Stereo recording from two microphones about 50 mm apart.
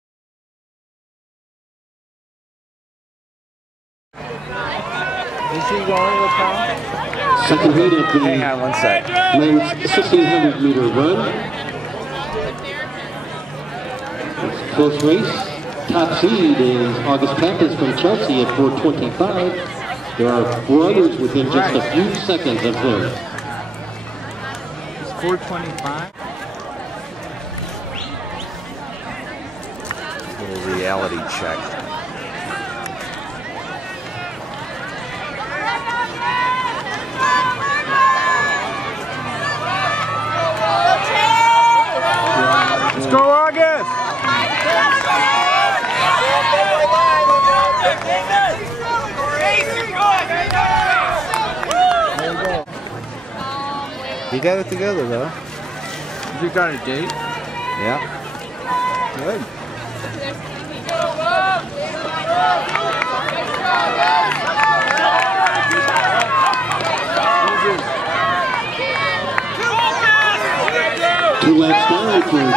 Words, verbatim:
Is he going with Tom? Second heat at the Hang on one sec. men's sixteen hundred meter run. It's a close race. Top seed is August Pappas from Chelsea at four twenty-five. There are runners within just a few seconds of him. It's four twenty-five. Little reality check. Let's go, August! You got it together, though. You got a date? Yeah. Good. Two laps down for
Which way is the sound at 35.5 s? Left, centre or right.
Centre.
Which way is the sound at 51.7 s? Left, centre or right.
Centre.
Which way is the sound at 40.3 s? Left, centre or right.
Centre.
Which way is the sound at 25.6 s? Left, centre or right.
Centre.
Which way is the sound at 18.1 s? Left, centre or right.
Right.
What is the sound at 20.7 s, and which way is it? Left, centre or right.
Speech, right.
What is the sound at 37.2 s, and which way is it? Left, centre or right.
Run, centre.